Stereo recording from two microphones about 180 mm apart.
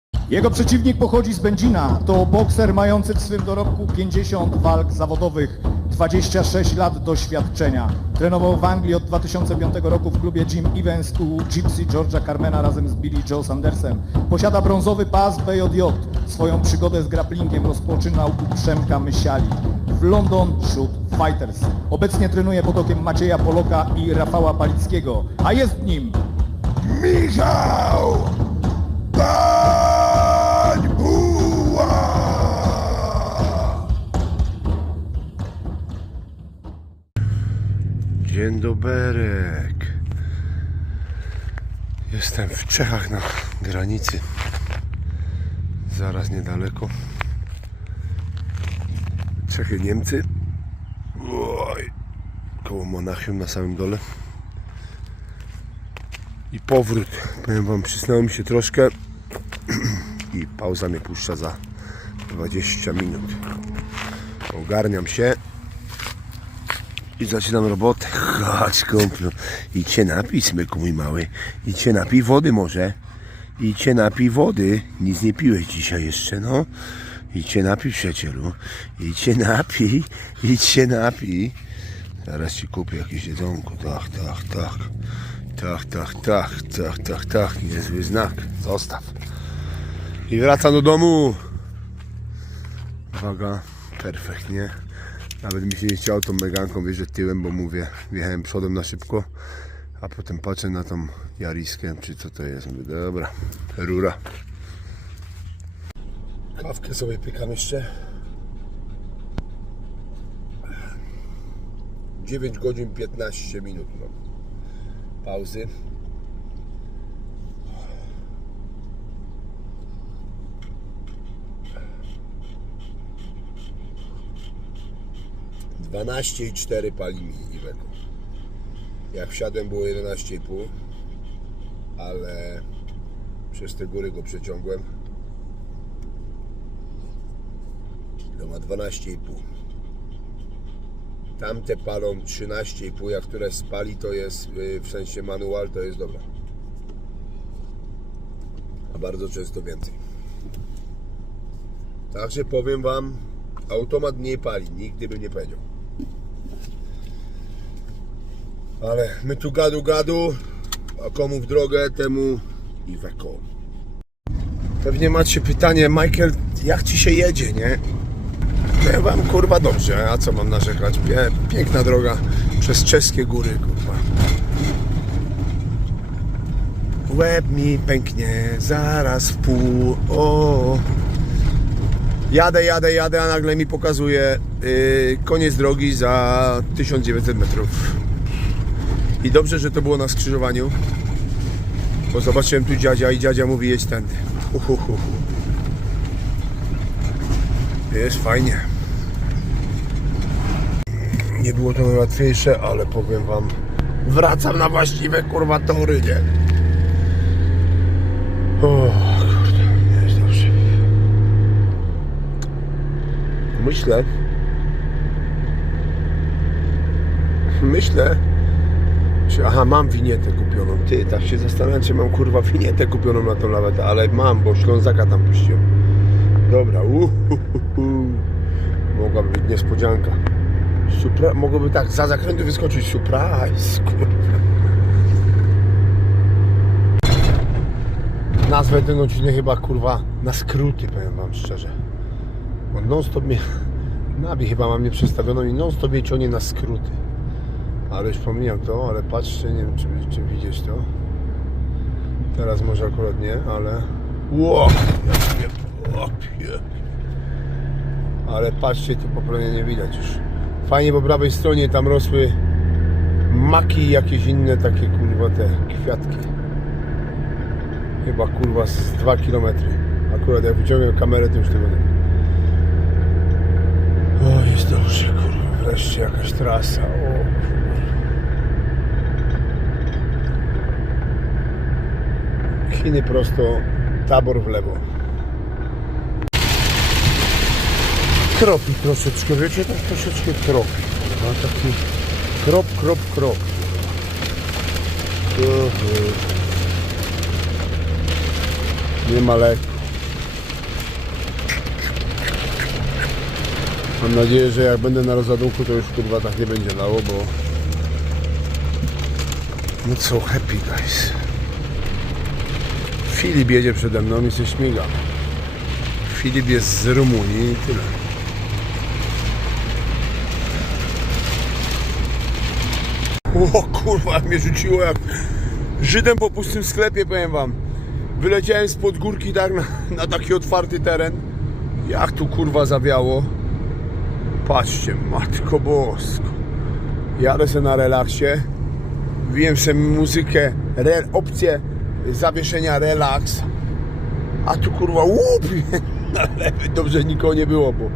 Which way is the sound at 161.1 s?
Centre (ahead or behind).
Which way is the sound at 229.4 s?
25° right (ahead or behind).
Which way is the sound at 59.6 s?
20° right (ahead or behind).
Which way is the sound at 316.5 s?
5° right (ahead or behind).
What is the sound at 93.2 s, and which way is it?
Speech, 15° right (ahead or behind).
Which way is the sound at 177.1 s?
10° right (ahead or behind).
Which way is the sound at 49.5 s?
15° right (ahead or behind).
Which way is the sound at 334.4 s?
15° right (ahead or behind).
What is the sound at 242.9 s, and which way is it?
Speech, 30° right (ahead or behind).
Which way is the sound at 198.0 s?
10° right (ahead or behind).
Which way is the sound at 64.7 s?
10° right (ahead or behind).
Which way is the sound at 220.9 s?
45° right (ahead or behind).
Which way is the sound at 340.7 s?
25° right (ahead or behind).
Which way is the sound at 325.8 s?
10° right (ahead or behind).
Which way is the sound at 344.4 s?
30° right (ahead or behind).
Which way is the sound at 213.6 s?
30° right (ahead or behind).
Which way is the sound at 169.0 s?
10° right (ahead or behind).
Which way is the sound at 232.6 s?
55° right (ahead or behind).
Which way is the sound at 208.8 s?
30° right (ahead or behind).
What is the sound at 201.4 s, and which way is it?
Speech, 10° right (ahead or behind).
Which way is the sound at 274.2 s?
35° right (ahead or behind).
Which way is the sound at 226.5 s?
45° right (ahead or behind).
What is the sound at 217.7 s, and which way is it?
Speech, 30° right (ahead or behind).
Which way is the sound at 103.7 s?
Centre (ahead or behind).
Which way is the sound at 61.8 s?
20° right (ahead or behind).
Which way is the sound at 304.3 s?
35° right (ahead or behind).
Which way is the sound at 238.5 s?
30° right (ahead or behind).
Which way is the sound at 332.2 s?
25° right (ahead or behind).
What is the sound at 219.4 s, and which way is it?
Speech, 30° right (ahead or behind).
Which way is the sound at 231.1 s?
35° right (ahead or behind).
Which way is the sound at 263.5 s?
35° right (ahead or behind).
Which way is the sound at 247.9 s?
30° right (ahead or behind).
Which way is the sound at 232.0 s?
35° right (ahead or behind).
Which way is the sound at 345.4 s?
30° right (ahead or behind).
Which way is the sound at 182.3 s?
15° right (ahead or behind).